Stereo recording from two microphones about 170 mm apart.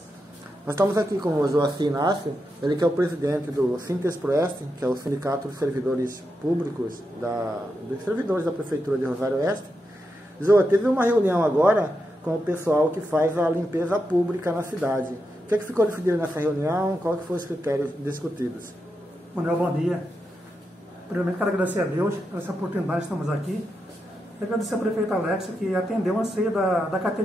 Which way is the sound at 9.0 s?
15° right (ahead or behind).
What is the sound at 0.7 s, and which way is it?
A man's voice, 15° right (ahead or behind).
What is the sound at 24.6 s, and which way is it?
Speech, centre (ahead or behind).